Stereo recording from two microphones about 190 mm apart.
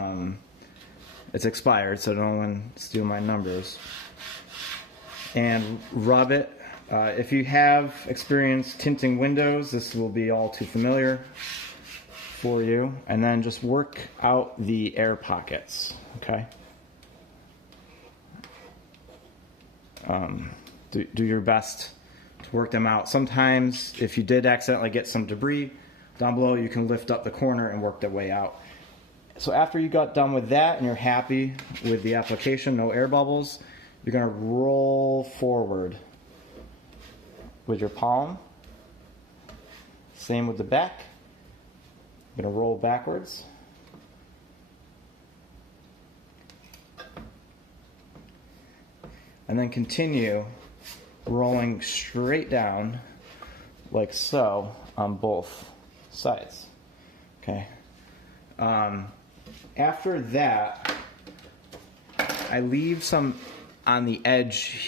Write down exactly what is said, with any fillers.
Um, it's expired, so no one steal my numbers. And rub it. Uh, if you have experience tinting windows, this will be all too familiar for you. And then just work out the air pockets, okay? Um, do, do your best to work them out. Sometimes, if you did accidentally get some debris down below, you can lift up the corner and work that way out. So after you got done with that and you're happy with the application, no air bubbles, you're going to roll forward with your palm. Same with the back. You're going to roll backwards. And then continue rolling straight down like so on both sides. Okay. Um, after that, I leave some on the edge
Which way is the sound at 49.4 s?
55° left (ahead or behind).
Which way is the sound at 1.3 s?
55° left (ahead or behind).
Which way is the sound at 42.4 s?
45° left (ahead or behind).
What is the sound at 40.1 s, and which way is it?
Speech, 40° left (ahead or behind).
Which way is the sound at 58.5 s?
60° left (ahead or behind).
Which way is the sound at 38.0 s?
15° left (ahead or behind).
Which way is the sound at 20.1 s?
40° left (ahead or behind).